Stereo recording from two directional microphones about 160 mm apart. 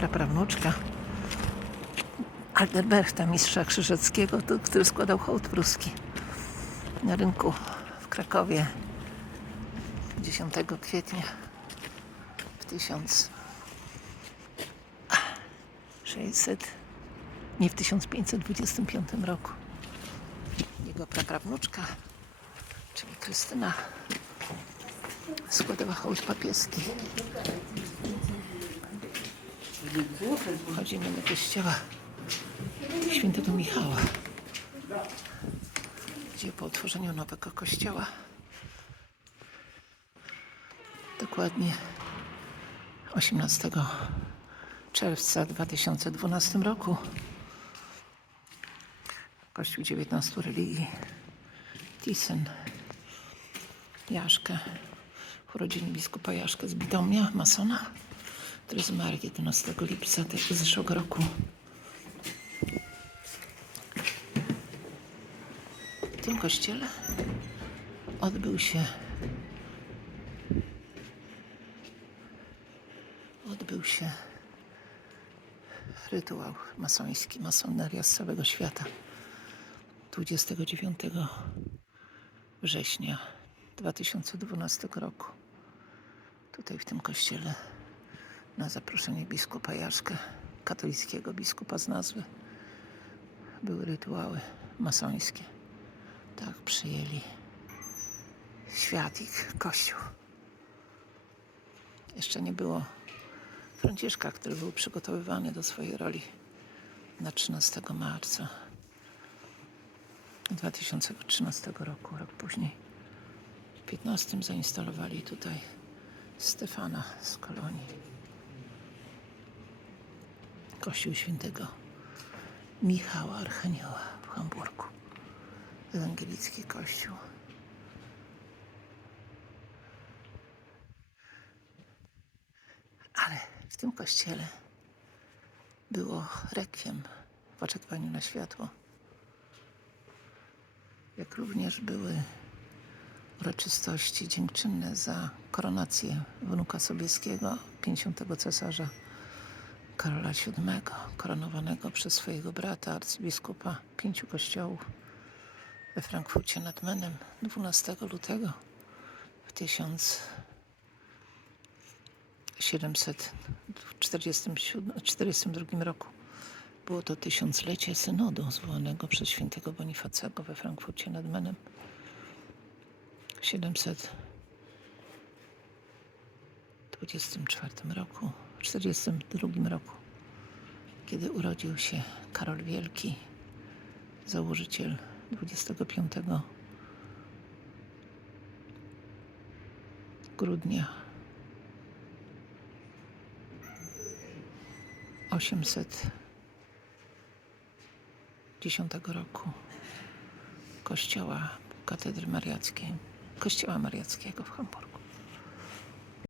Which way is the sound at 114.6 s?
35° right (ahead or behind).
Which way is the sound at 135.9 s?
25° right (ahead or behind).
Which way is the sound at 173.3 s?
40° right (ahead or behind).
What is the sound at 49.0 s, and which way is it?
Speech, 15° right (ahead or behind).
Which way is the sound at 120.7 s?
30° right (ahead or behind).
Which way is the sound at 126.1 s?
15° right (ahead or behind).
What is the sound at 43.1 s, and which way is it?
Speech, 30° right (ahead or behind).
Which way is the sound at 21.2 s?
15° left (ahead or behind).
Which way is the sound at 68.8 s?
25° right (ahead or behind).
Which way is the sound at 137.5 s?
25° right (ahead or behind).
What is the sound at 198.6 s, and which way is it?
Speech, 35° right (ahead or behind).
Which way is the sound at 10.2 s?
10° left (ahead or behind).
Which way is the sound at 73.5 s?
35° right (ahead or behind).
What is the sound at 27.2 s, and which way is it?
Speech, 65° left (ahead or behind).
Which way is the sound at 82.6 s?
35° right (ahead or behind).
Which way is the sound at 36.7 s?
25° right (ahead or behind).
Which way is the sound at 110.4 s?
30° right (ahead or behind).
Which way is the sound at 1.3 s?
50° left (ahead or behind).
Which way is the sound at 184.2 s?
35° right (ahead or behind).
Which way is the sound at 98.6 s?
20° right (ahead or behind).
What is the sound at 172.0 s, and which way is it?
Vehicle, 40° right (ahead or behind).